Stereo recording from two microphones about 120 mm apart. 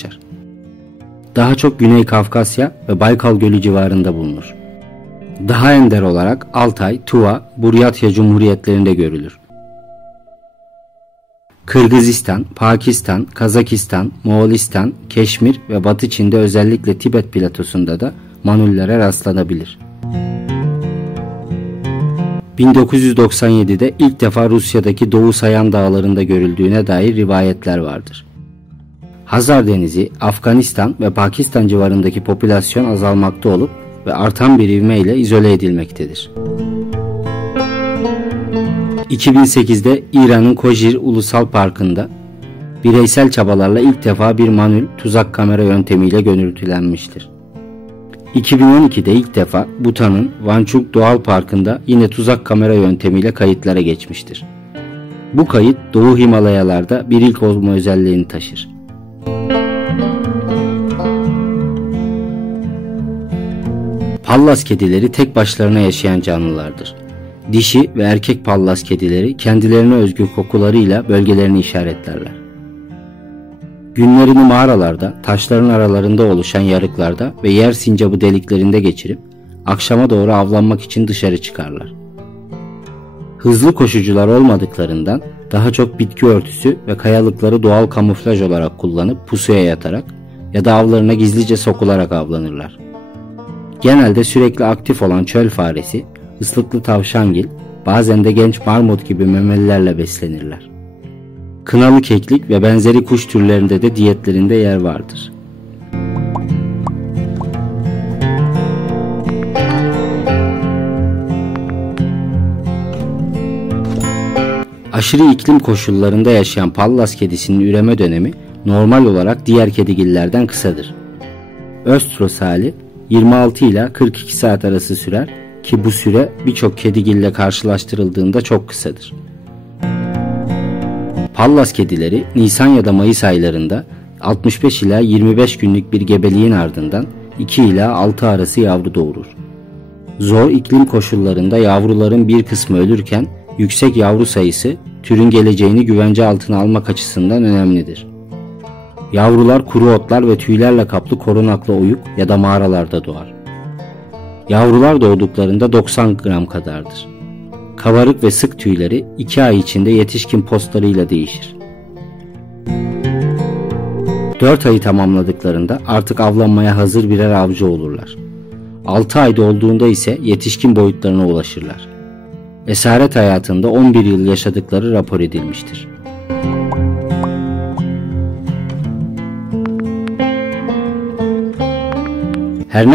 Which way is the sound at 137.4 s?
15° left (ahead or behind).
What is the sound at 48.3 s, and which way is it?
Speech, 15° left (ahead or behind).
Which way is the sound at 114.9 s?
Centre (ahead or behind).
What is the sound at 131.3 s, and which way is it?
Speech, 10° left (ahead or behind).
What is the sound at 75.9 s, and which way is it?
Speech, centre (ahead or behind).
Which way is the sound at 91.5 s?
5° left (ahead or behind).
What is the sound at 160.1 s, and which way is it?
Speech, 10° left (ahead or behind).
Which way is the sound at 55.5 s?
5° left (ahead or behind).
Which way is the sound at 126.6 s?
Centre (ahead or behind).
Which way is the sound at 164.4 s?
15° left (ahead or behind).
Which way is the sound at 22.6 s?
Centre (ahead or behind).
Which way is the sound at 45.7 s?
15° left (ahead or behind).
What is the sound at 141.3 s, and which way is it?
Speech, 5° left (ahead or behind).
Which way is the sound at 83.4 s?
10° left (ahead or behind).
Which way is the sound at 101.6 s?
5° left (ahead or behind).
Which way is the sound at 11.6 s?
5° left (ahead or behind).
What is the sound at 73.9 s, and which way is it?
Speech, 15° left (ahead or behind).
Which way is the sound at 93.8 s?
10° left (ahead or behind).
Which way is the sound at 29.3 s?
10° left (ahead or behind).